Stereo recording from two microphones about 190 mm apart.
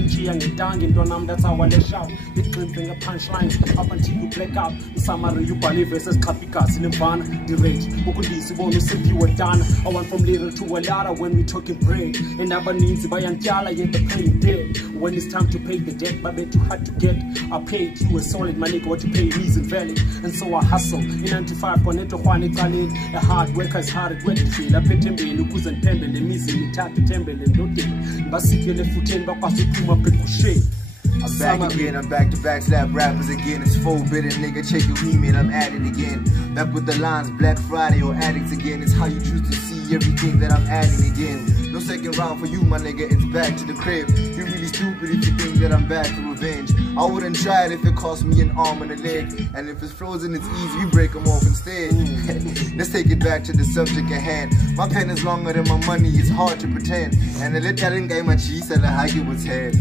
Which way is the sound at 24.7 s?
15° left (ahead or behind).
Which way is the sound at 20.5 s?
15° left (ahead or behind).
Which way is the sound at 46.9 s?
Centre (ahead or behind).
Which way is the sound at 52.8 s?
Centre (ahead or behind).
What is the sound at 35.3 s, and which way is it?
Music, 5° left (ahead or behind).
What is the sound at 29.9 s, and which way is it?
Music, 15° left (ahead or behind).